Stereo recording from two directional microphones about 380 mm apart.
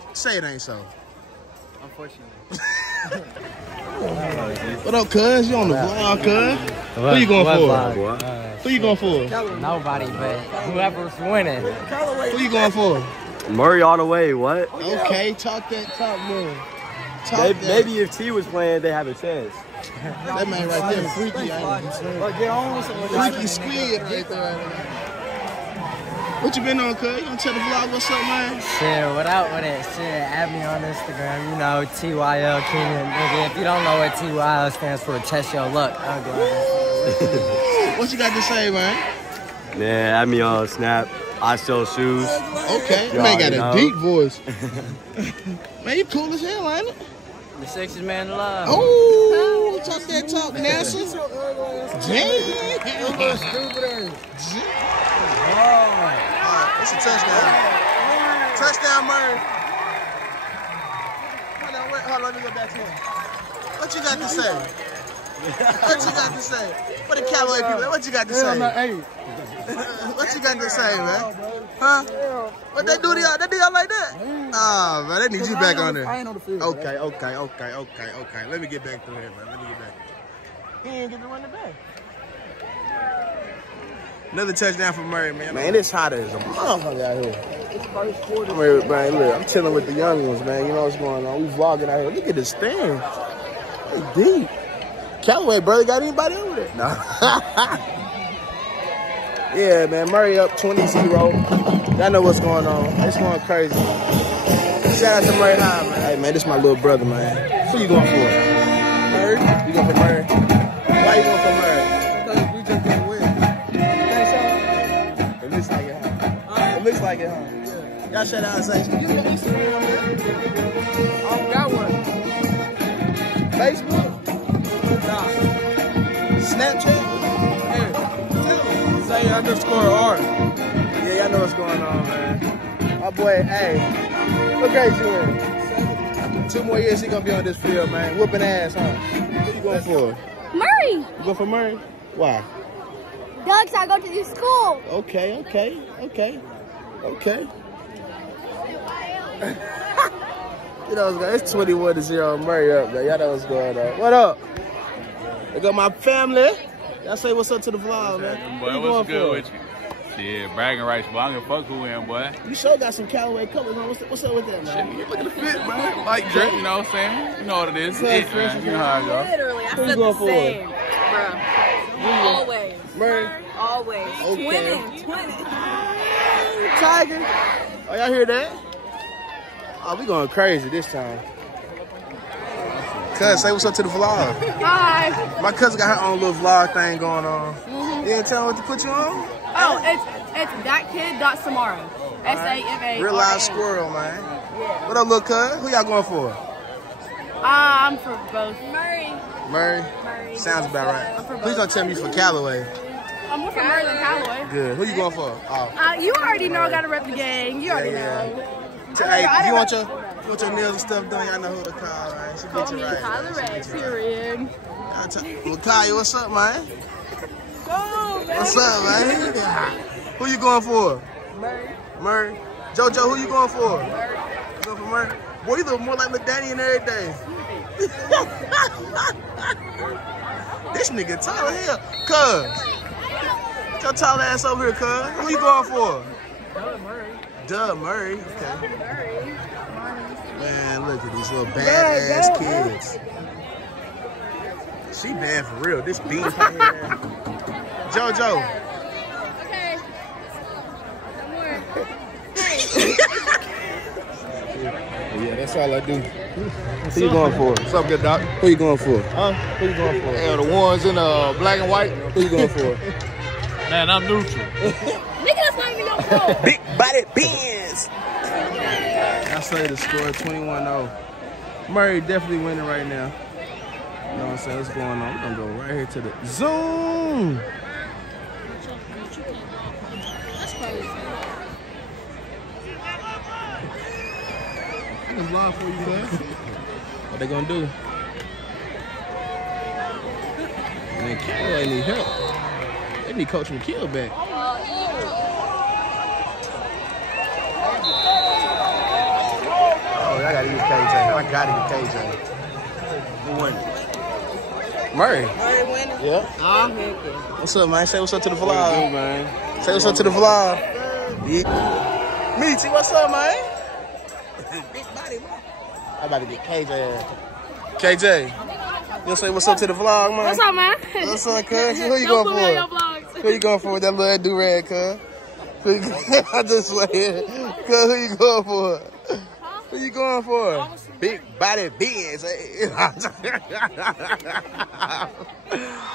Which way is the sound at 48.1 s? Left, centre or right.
Centre.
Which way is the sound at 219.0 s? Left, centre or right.
Left.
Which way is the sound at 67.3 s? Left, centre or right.
Centre.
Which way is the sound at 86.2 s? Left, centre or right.
Right.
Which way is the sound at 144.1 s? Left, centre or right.
Centre.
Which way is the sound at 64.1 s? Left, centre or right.
Centre.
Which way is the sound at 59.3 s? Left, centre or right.
Left.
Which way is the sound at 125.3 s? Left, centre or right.
Right.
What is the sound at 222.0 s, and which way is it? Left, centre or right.
A man's voice, centre.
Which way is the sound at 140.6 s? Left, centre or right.
Centre.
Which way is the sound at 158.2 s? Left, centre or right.
Centre.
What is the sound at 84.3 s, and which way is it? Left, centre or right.
A man's voice, centre.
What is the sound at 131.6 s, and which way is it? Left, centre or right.
Music, right.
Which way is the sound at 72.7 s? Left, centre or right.
Centre.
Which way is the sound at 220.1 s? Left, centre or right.
Centre.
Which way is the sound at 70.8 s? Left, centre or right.
Centre.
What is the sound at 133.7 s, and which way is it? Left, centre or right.
Speech, right.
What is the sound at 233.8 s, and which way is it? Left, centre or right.
A man's voice, centre.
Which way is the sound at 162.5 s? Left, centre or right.
Centre.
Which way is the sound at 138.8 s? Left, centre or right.
Right.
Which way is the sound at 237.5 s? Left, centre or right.
Centre.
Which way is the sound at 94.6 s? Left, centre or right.
Right.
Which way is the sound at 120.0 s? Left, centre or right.
Right.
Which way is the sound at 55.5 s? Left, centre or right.
Left.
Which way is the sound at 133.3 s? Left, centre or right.
Centre.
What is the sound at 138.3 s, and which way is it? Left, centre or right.
Speech, centre.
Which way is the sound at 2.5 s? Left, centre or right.
Centre.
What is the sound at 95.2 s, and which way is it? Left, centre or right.
Speech, centre.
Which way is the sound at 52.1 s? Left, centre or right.
Centre.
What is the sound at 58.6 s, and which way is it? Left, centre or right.
Speech, centre.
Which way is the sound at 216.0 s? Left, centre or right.
Centre.